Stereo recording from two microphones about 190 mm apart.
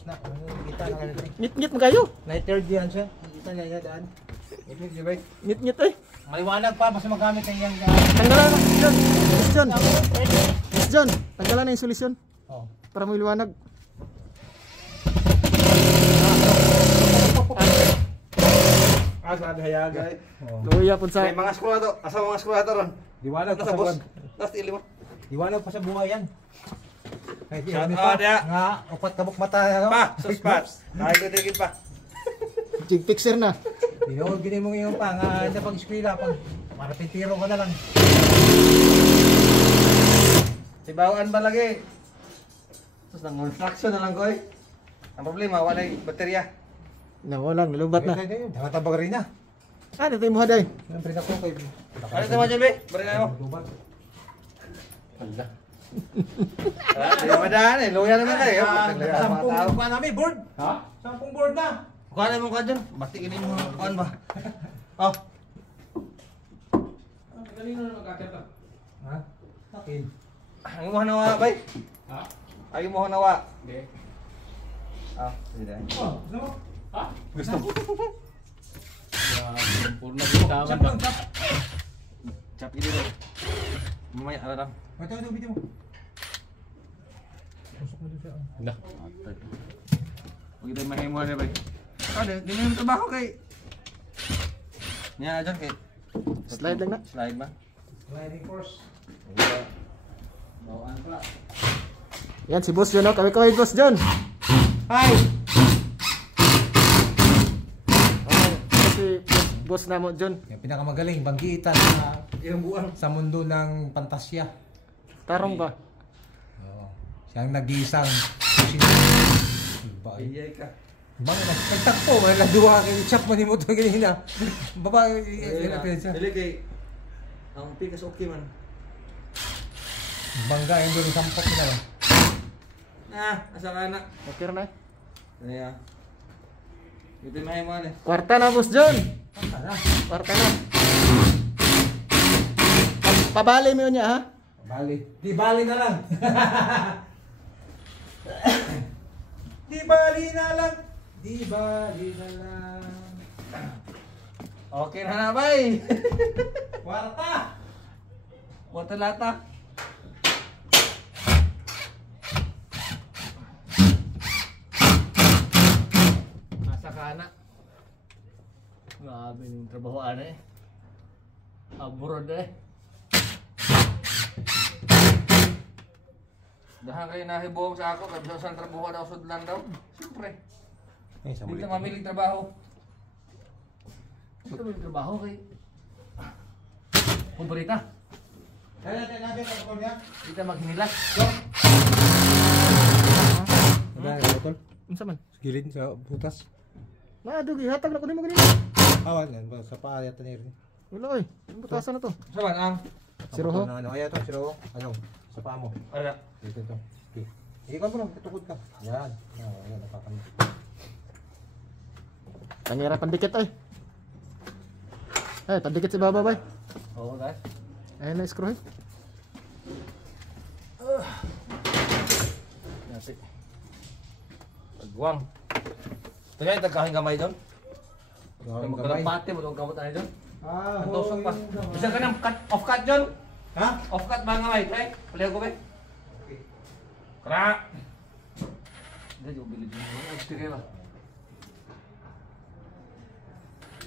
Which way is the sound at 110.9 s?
60° left (ahead or behind).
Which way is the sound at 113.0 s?
60° left (ahead or behind).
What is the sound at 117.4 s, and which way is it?
Speech, 60° left (ahead or behind).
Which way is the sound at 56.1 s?
20° right (ahead or behind).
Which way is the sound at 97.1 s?
5° right (ahead or behind).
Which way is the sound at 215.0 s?
20° right (ahead or behind).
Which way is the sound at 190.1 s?
10° right (ahead or behind).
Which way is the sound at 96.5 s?
20° right (ahead or behind).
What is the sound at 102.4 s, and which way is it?
Speech, 20° right (ahead or behind).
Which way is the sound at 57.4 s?
Centre (ahead or behind).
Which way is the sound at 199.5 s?
40° left (ahead or behind).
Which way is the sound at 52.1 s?
5° left (ahead or behind).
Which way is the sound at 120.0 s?
55° left (ahead or behind).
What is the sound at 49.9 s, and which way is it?
A man's voice, 15° right (ahead or behind).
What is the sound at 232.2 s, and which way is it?
Speech, 10° left (ahead or behind).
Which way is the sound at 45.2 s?
5° right (ahead or behind).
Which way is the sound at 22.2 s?
Centre (ahead or behind).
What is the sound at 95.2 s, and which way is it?
Speech, centre (ahead or behind).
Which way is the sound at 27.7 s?
Centre (ahead or behind).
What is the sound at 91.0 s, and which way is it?
Speech, 5° left (ahead or behind).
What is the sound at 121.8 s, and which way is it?
Speech, 55° left (ahead or behind).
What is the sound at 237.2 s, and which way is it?
Speech, 10° left (ahead or behind).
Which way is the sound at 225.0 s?
10° right (ahead or behind).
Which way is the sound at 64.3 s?
15° right (ahead or behind).